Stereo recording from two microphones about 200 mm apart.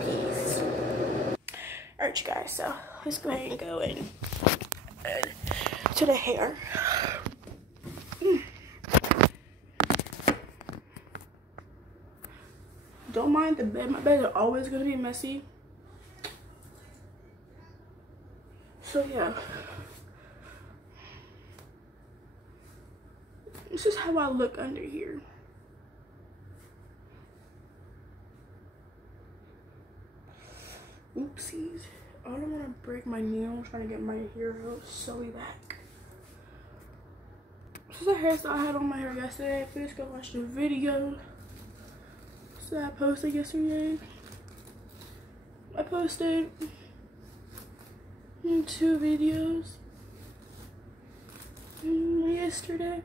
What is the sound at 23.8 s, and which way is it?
A woman's voice, 15° right (ahead or behind).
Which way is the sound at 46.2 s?
10° right (ahead or behind).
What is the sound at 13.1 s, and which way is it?
Speech, 5° right (ahead or behind).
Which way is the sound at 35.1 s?
30° right (ahead or behind).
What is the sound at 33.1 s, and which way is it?
Speech, centre (ahead or behind).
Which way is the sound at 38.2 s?
15° right (ahead or behind).